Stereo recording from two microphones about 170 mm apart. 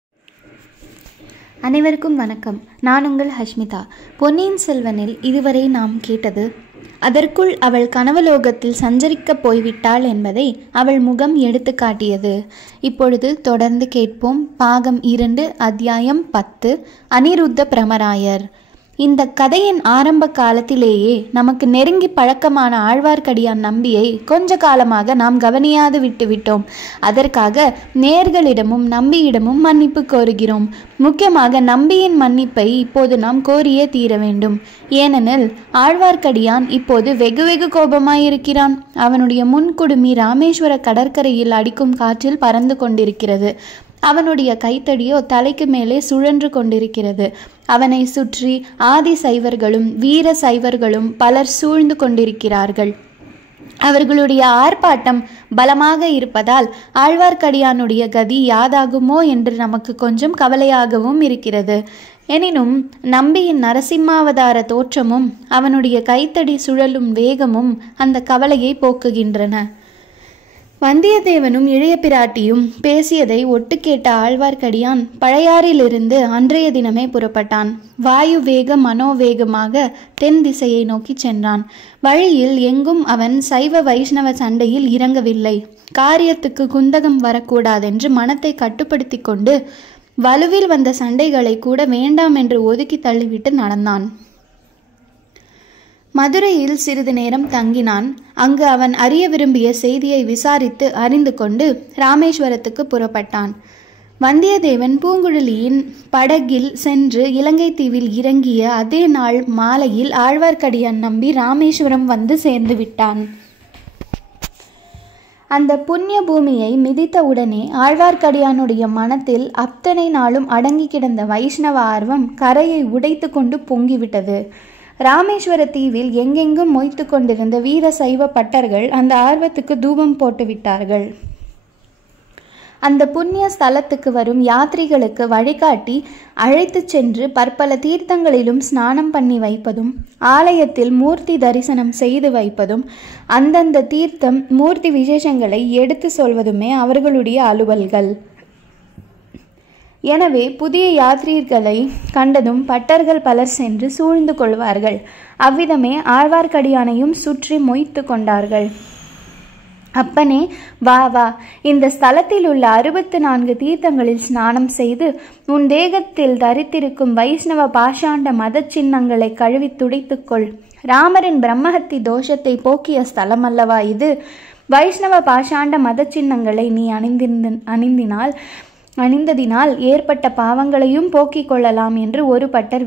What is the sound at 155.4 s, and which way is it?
A woman's voice, 5° right (ahead or behind).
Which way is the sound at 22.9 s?
30° right (ahead or behind).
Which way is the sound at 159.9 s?
15° right (ahead or behind).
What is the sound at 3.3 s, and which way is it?
A woman's voice, 25° right (ahead or behind).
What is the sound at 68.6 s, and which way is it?
A woman's voice, 25° right (ahead or behind).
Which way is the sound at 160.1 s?
10° right (ahead or behind).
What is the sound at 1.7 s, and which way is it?
A woman's voice, 10° right (ahead or behind).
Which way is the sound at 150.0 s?
20° right (ahead or behind).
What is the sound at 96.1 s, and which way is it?
A woman's voice, 25° right (ahead or behind).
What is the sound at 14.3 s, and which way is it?
A woman's voice, 25° right (ahead or behind).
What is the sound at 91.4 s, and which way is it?
A woman's voice, 35° right (ahead or behind).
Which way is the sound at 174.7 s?
5° right (ahead or behind).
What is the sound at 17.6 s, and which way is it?
A woman's voice, 35° right (ahead or behind).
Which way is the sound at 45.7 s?
30° right (ahead or behind).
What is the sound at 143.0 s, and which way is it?
A woman's voice, 20° right (ahead or behind).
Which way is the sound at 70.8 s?
40° right (ahead or behind).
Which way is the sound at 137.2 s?
20° right (ahead or behind).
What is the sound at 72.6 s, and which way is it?
A woman's voice, 40° right (ahead or behind).